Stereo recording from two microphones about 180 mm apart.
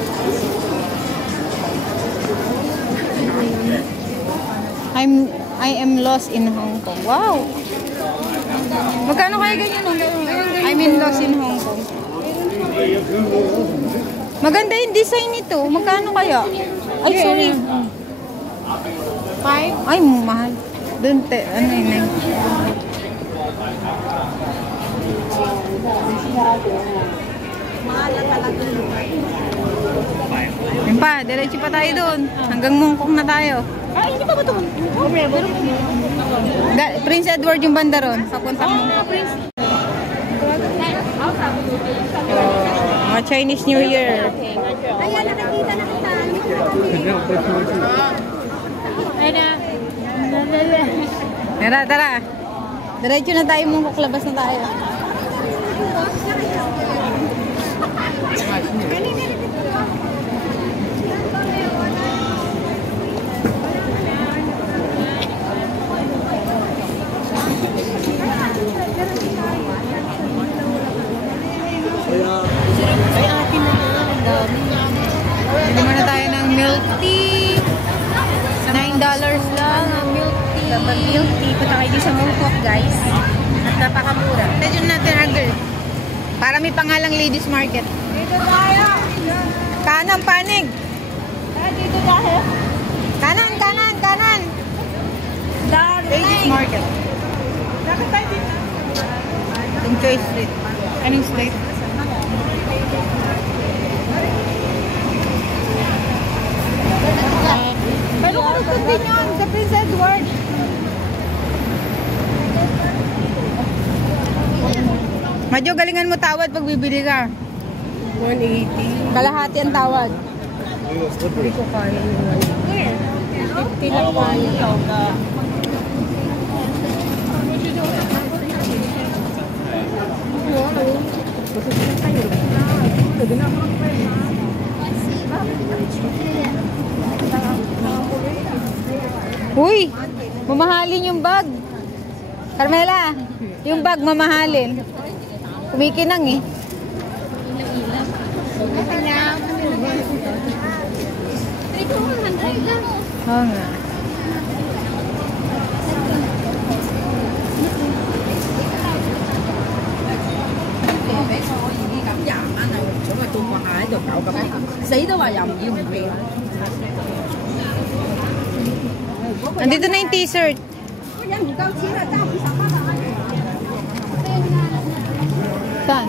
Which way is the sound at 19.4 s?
10° right (ahead or behind).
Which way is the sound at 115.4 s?
15° right (ahead or behind).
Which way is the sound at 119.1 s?
20° right (ahead or behind).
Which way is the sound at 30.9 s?
5° right (ahead or behind).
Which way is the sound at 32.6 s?
Centre (ahead or behind).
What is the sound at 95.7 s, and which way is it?
Vehicle, 50° left (ahead or behind).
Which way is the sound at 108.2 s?
25° left (ahead or behind).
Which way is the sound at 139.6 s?
Centre (ahead or behind).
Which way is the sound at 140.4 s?
15° left (ahead or behind).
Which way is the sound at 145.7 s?
10° left (ahead or behind).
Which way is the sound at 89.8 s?
15° right (ahead or behind).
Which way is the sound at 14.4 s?
5° right (ahead or behind).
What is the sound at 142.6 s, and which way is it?
A woman's voice, 15° left (ahead or behind).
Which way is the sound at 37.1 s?
20° right (ahead or behind).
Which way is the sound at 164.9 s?
60° left (ahead or behind).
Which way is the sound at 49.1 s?
75° left (ahead or behind).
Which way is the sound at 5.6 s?
5° left (ahead or behind).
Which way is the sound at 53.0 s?
25° right (ahead or behind).